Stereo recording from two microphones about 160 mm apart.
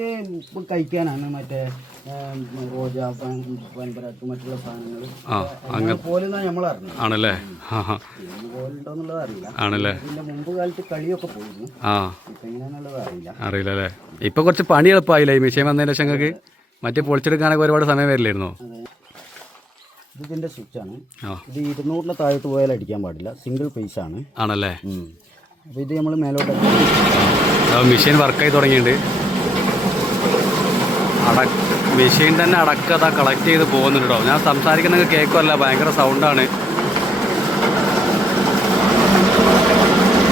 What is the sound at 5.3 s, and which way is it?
Speech, centre (ahead or behind).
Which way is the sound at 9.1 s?
5° right (ahead or behind).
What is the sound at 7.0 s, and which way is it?
Speech, 5° right (ahead or behind).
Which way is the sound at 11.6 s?
5° right (ahead or behind).